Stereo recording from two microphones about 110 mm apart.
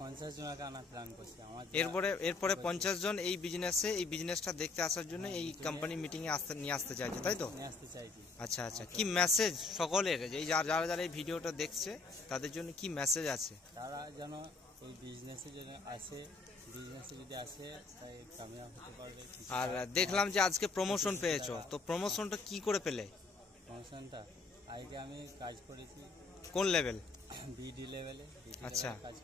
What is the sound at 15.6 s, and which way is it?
Speech, 45° right (ahead or behind).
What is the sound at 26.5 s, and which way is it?
A man's voice, 5° left (ahead or behind).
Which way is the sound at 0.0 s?
40° right (ahead or behind).